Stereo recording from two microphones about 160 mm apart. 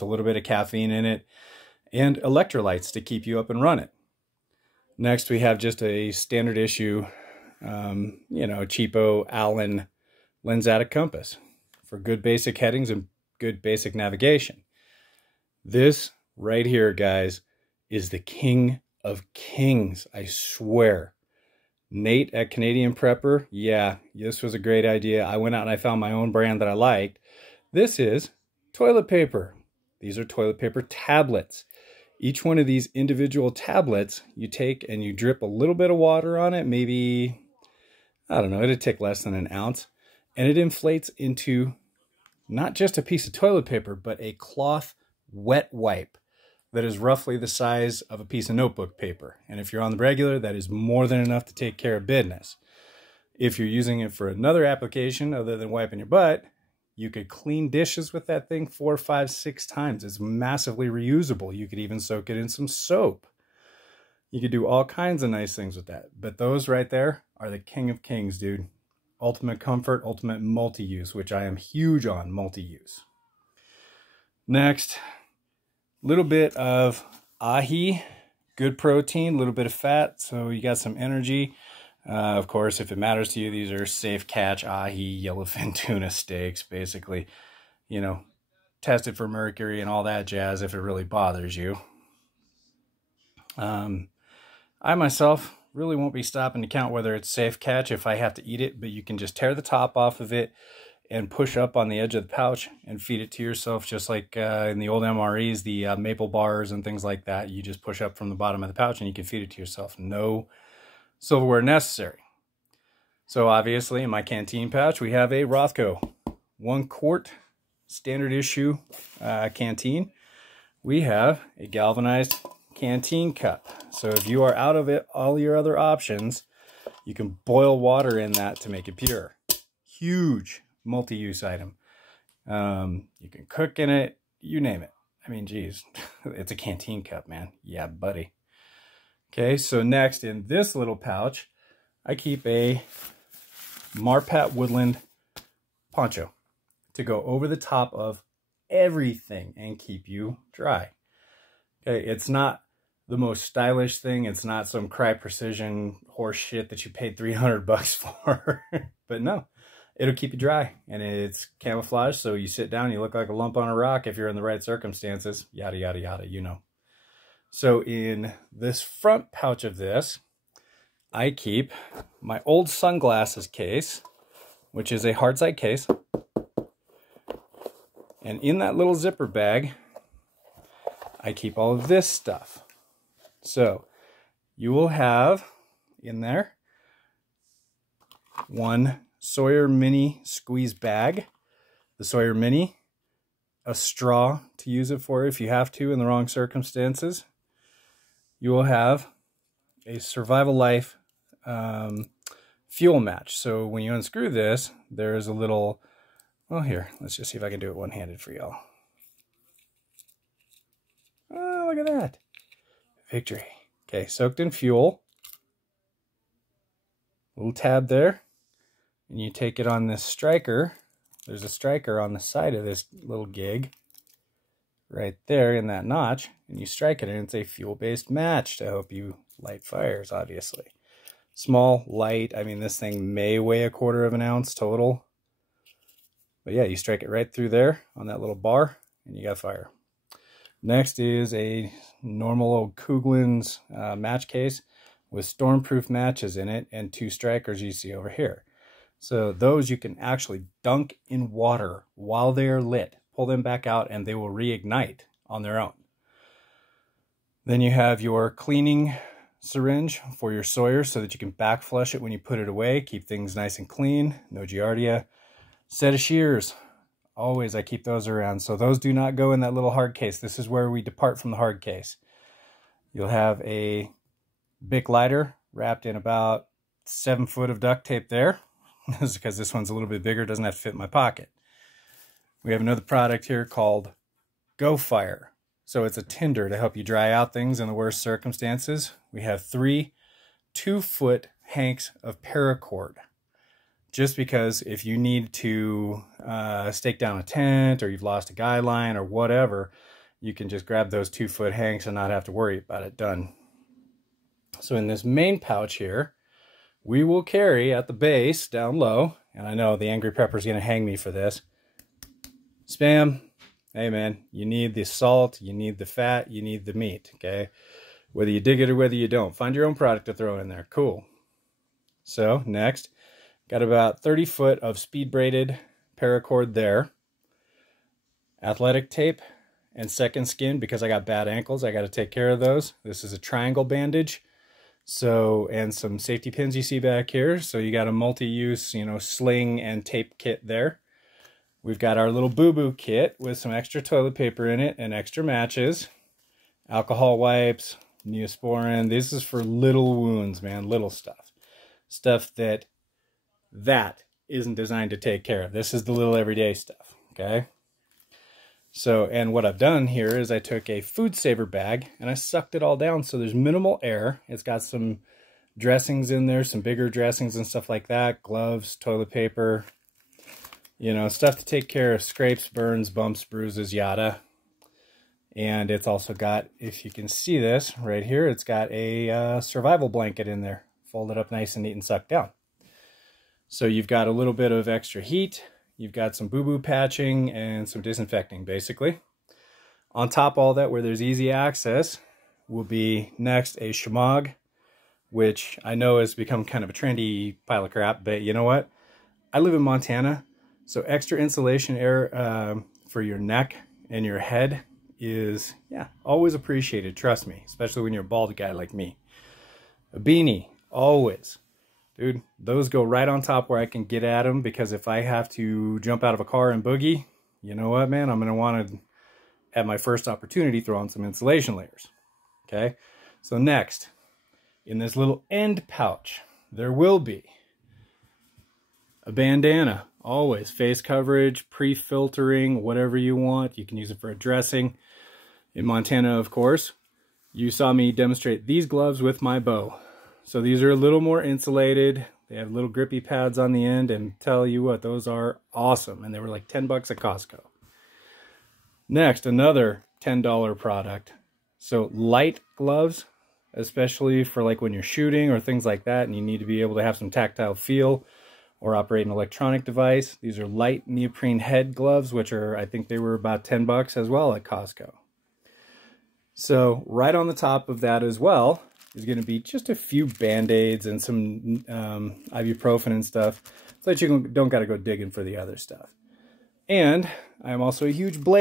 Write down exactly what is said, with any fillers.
a little bit of caffeine in it, and electrolytes to keep you up and running. Next, we have just a standard issue, um, you know, cheapo Allen Lensatic compass for good basic headings and good basic navigation. This right here, guys, is the king of kings, I swear. Nate at Canadian Prepper, yeah, this was a great idea. I went out and I found my own brand that I liked. This is toilet paper. These are toilet paper tablets. Each one of these individual tablets, you take and you drip a little bit of water on it, maybe, I don't know, it'd take less than an ounce, and it inflates into not just a piece of toilet paper, but a cloth wet wipe that is roughly the size of a piece of notebook paper. And if you're on the regular, that is more than enough to take care of business. If you're using it for another application other than wiping your butt, you could clean dishes with that thing four, five, six times. It's massively reusable. You could even soak it in some soap. You could do all kinds of nice things with that. But those right there are the king of kings, dude. Ultimate comfort, ultimate multi-use, which I am huge on multi-use. Next, little bit of ahi, good protein, a little bit of fat, so you got some energy. Uh, of course, if it matters to you, these are safe catch ahi, yellowfin tuna steaks, basically, you know, tested for mercury and all that jazz if it really bothers you. Um, I myself really won't be stopping to count whether it's safe catch if I have to eat it, but you can just tear the top off of it and push up on the edge of the pouch and feed it to yourself, just like uh, in the old M R Es, the uh, maple bars and things like that. You just push up from the bottom of the pouch and you can feed it to yourself. No silverware necessary. So obviously in my canteen pouch, we have a Rothko one quart standard issue uh, canteen. We have a galvanized canteen cup. So if you are out of it, all your other options, you can boil water in that to make it pure. Huge multi-use item. Um, you can cook in it, you name it. I mean, geez, it's a canteen cup, man. Yeah, buddy. Okay, so next in this little pouch, I keep a Marpat Woodland poncho to go over the top of everything and keep you dry. Okay, it's not the most stylish thing. It's not some Crye Precision horse shit that you paid three hundred bucks for. But no, it'll keep you dry. And it's camouflage, so you sit down, you look like a lump on a rock if you're in the right circumstances. Yada, yada, yada, you know. So in this front pouch of this, I keep my old sunglasses case, which is a hard side case. And in that little zipper bag, I keep all of this stuff. So you will have in there one Sawyer Mini squeeze bag, the Sawyer Mini, a straw to use it for if you have to in the wrong circumstances. You will have a Survival Life um, fuel match. So when you unscrew this, there's a little, well, here, let's just see if I can do it one-handed for y'all. Oh, look at that. Victory. Okay, soaked in fuel. Little tab there. And you take it on this striker. There's a striker on the side of this little gig. Right there in that notch, and you strike it, and it's a fuel-based match to help you light fires, obviously. Small, light, I mean, this thing may weigh a quarter of an ounce total. But yeah, you strike it right through there on that little bar, and you got fire. Next is a normal old Kugel's uh, match case with stormproof matches in it and two strikers you see over here. So those you can actually dunk in water while they are lit. Pull them back out and they will reignite on their own. Then you have your cleaning syringe for your Sawyer so that you can back flush it when you put it away. Keep things nice and clean. No Giardia. Set of shears. Always I keep those around. So those do not go in that little hard case. This is where we depart from the hard case. You'll have a Bic lighter wrapped in about seven foot of duct tape there. That's because this one's a little bit bigger. Doesn't have to fit in my pocket. We have another product here called Go Fire. So it's a tinder to help you dry out things in the worst circumstances. We have three two-foot hanks of paracord. Just because if you need to uh, stake down a tent or you've lost a guy line or whatever, you can just grab those two-foot hanks and not have to worry about it. Done. So in this main pouch here, we will carry at the base down low, and I know the Angry Prepper's going to hang me for this. Spam. Hey man, you need the salt, you need the fat, you need the meat, okay? Whether you dig it or whether you don't. Find your own product to throw in there. Cool. So, next, got about thirty foot of speed braided paracord there. Athletic tape and second skin, because I got bad ankles, I got to take care of those. This is a triangle bandage. So, and some safety pins you see back here. So you got a multi-use, you know, sling and tape kit there. We've got our little boo-boo kit with some extra toilet paper in it and extra matches. Alcohol wipes, Neosporin. This is for little wounds, man, little stuff. Stuff that that isn't designed to take care of. This is the little everyday stuff, okay? So, and what I've done here is I took a Food Saver bag and I sucked it all down so there's minimal air. It's got some dressings in there, some bigger dressings and stuff like that. Gloves, toilet paper, you know, stuff to take care of scrapes, burns, bumps, bruises, yada. And it's also got, if you can see this right here, it's got a uh, survival blanket in there, folded up nice and neat and sucked down. So you've got a little bit of extra heat. You've got some boo-boo patching and some disinfecting, basically. On top of all that, where there's easy access, will be next a Shemagh, which I know has become kind of a trendy pile of crap, but you know what? I live in Montana, so extra insulation air uh, for your neck and your head is, yeah, always appreciated, trust me, especially when you're a bald guy like me. A beanie, always. Dude, those go right on top where I can get at them, because if I have to jump out of a car and boogie, you know what, man? I'm going to want to, at my first opportunity, throw on some insulation layers. Okay? So next, in this little end pouch, there will be a bandana. Always. Face coverage, pre-filtering, whatever you want. You can use it for a dressing. In Montana, of course, you saw me demonstrate these gloves with my bow. So these are a little more insulated. They have little grippy pads on the end, and tell you what, those are awesome. And they were like ten bucks at Costco. Next, another ten dollar product. So light gloves, especially for like when you're shooting or things like that, and you need to be able to have some tactile feel or operate an electronic device. These are light neoprene head gloves, which are, I think they were about ten bucks as well at Costco. So right on the top of that as well is going to be just a few Band-Aids and some um, ibuprofen and stuff, so that you don't got to go digging for the other stuff. And I'm also a huge blade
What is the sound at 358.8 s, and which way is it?
Speech, centre (ahead or behind).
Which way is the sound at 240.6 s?
15° left (ahead or behind).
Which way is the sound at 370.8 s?
5° left (ahead or behind).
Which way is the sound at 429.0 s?
5° right (ahead or behind).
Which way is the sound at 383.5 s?
Centre (ahead or behind).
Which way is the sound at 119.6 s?
Centre (ahead or behind).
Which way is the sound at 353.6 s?
15° right (ahead or behind).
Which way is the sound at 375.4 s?
10° left (ahead or behind).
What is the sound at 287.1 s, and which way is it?
Speech, centre (ahead or behind).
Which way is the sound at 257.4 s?
5° left (ahead or behind).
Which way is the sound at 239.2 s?
5° left (ahead or behind).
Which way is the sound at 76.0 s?
Centre (ahead or behind).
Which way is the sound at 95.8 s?
Centre (ahead or behind).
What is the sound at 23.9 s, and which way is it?
Speech, 5° left (ahead or behind).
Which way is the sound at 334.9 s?
Centre (ahead or behind).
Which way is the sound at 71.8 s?
10° right (ahead or behind).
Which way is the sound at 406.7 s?
5° right (ahead or behind).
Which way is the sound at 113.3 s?
Centre (ahead or behind).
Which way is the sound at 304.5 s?
5° right (ahead or behind).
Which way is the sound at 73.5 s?
15° right (ahead or behind).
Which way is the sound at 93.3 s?
Centre (ahead or behind).